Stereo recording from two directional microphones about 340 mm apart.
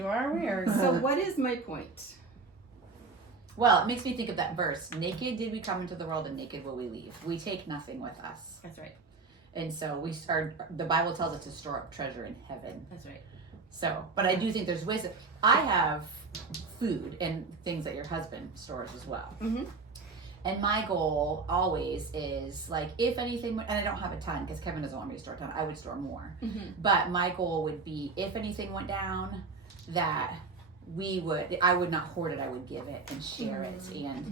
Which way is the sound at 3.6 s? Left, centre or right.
Centre.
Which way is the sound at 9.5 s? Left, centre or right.
Centre.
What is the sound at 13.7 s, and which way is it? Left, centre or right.
A woman's voice, centre.